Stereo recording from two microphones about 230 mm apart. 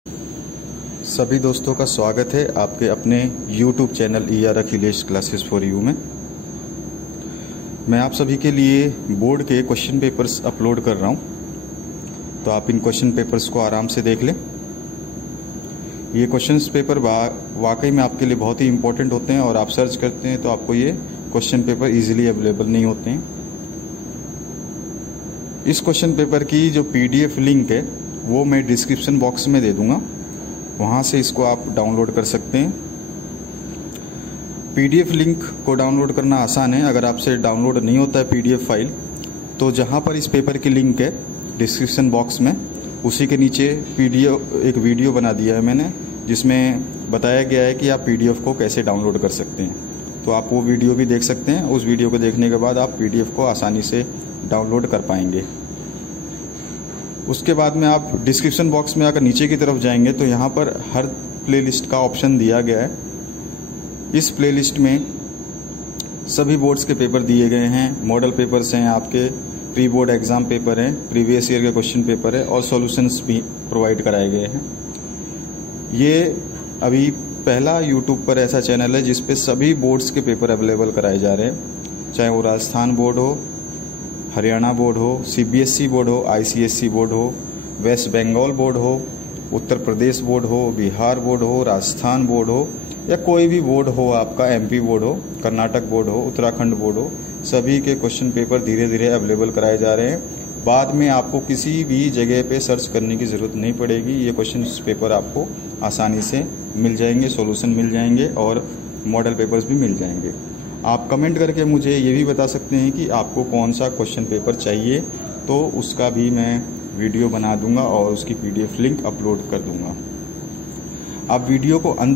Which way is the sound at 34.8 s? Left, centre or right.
Left.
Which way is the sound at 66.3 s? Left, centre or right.
Left.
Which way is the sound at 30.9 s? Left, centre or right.
Left.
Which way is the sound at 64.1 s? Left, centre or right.
Left.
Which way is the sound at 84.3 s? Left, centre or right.
Left.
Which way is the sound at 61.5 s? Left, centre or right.
Left.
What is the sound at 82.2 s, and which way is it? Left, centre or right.
A man's voice, left.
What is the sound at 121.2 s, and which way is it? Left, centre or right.
A man's voice, left.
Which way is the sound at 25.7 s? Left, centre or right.
Left.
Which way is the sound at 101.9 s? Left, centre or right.
Left.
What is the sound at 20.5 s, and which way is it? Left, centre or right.
Speech, left.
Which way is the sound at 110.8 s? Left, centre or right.
Left.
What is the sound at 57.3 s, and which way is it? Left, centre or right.
A man's voice, left.